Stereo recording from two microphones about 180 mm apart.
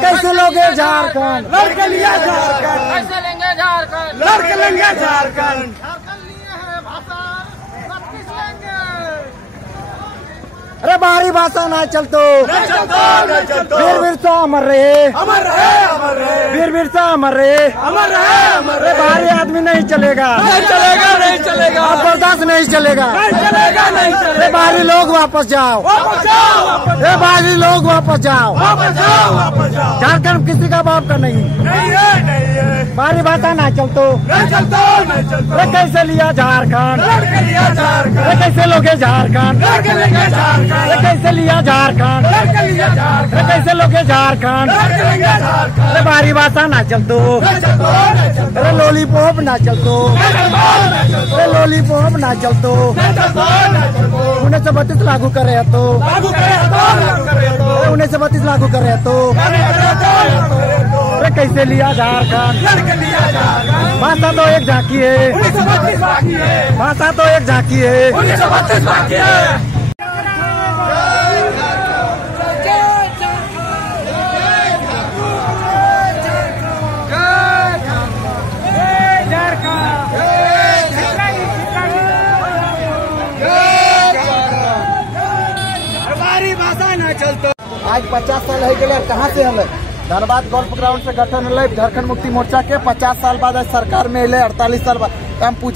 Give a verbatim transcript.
कैसे लोगे झारखंड, लड़के लिया झारखंड, कैसे लेंगे झारखंड, लड़के लेंगे झारखंड। झारखंड लिए है भाषा, सब किस लेंगे। अरे बाहरी भाषा ना चलतो, न चलतो, न चलतो। वीर बिरसा अमर रहे, अमर रहे, अमर रहे। वीर बिरसा अमर रहे, अमर रहे, अमर रहे। बाहरी आदमी नहीं चलेगा, नहीं चलेगा, नहीं चलेगा। बर्दाश्त नहीं चलेगा, नहीं चलेगा, नहीं चलेगा। बाहरी लोग वापस जाओ, वापस जाओ, वापस। बाहरी लोग वापस जाओ, वापस जाओ, वापस जाओ। झारखंड किसी का बाप का नहीं, नहीं है, नहीं है। बाहरी भाषा ना चलतो, नहीं चलतो, नहीं चलतो। कैसे लिया झारखंड, लड़के लिया झारखंड, कैसे लोगे झारखंड, लड़के लेंगे झारखंड। कैसे लिया झारखंड, लड़के लिया झारखंड, कैसे लोगे झारखंड, लड़के लेंगे झारखंड। बाहरी भाषा ना चलतो, अरे लॉलीपॉप ना चलतो, अरे लॉलीपॉप ना चलतो। उन्नीस सौ बत्तीस लागू करे तो, उन्नीस सौ बत्तीस लागू करे तो। अरे कैसे लिया झारखंड, भाषा तो एक झांकी है, भाषा तो एक झांकी है। आज पचास साल है गए, कहाँ से हल धनबाद गोल्फ ग्राउंड से गठन हल झारखंड मुक्ति मोर्चा के। पचास साल बाद आज सरकार में अले, अड़तालीस साल बाद हम पूछ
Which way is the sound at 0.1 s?
10° right (ahead or behind).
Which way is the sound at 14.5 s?
Centre (ahead or behind).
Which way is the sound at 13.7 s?
Centre (ahead or behind).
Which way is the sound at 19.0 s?
Centre (ahead or behind).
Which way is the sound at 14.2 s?
15° right (ahead or behind).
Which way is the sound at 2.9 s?
Centre (ahead or behind).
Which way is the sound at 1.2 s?
25° right (ahead or behind).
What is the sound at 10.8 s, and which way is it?
A man's voice, 10° right (ahead or behind).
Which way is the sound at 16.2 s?
15° left (ahead or behind).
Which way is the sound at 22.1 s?
15° right (ahead or behind).